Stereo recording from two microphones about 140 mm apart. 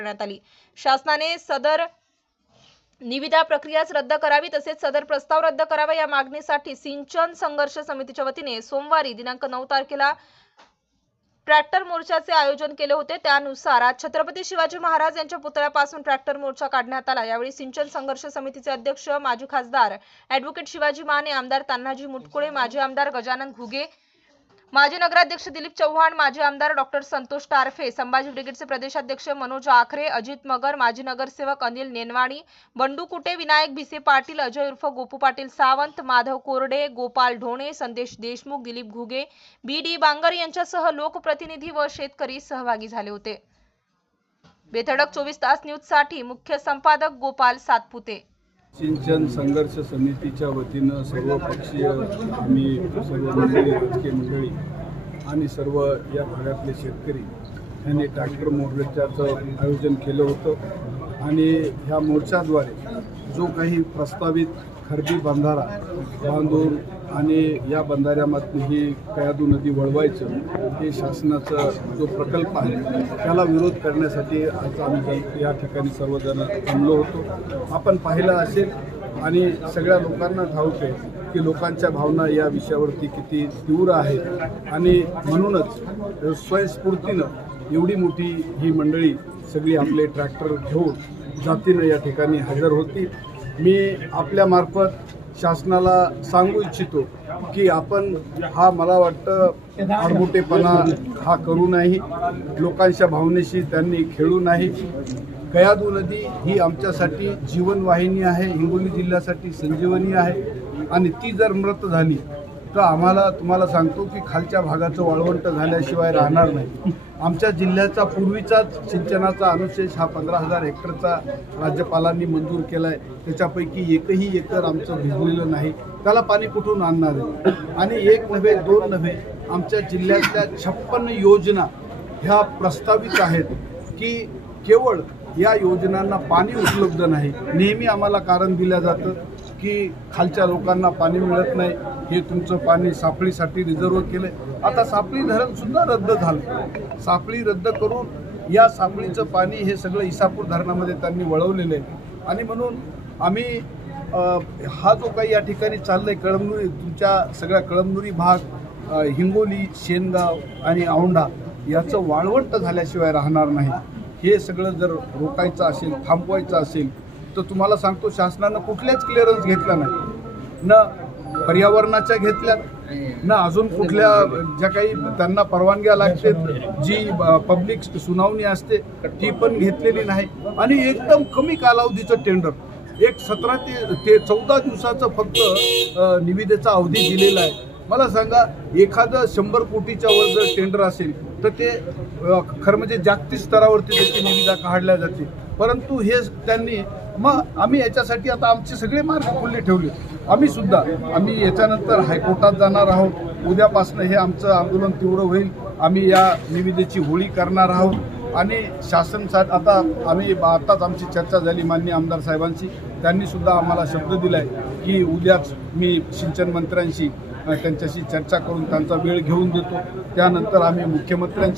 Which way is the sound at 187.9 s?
25° right (ahead or behind).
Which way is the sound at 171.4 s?
25° right (ahead or behind).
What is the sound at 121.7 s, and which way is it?
A man's voice, 20° right (ahead or behind).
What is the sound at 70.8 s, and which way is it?
A man's voice, 25° right (ahead or behind).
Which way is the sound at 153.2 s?
20° right (ahead or behind).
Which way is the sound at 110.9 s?
30° right (ahead or behind).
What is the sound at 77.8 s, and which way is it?
A man's voice, 20° right (ahead or behind).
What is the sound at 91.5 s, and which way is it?
A man's voice, 20° right (ahead or behind).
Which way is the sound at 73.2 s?
25° right (ahead or behind).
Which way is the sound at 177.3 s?
25° right (ahead or behind).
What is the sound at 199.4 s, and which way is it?
A man's voice, 25° right (ahead or behind).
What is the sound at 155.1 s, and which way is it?
A man's voice, 20° right (ahead or behind).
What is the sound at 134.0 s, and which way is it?
A man's voice, 25° right (ahead or behind).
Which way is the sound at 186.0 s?
25° right (ahead or behind).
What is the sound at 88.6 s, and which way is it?
A man's voice, 20° right (ahead or behind).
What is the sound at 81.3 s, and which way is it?
A man's voice, 20° right (ahead or behind).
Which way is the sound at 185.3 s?
70° right (ahead or behind).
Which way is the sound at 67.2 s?
30° right (ahead or behind).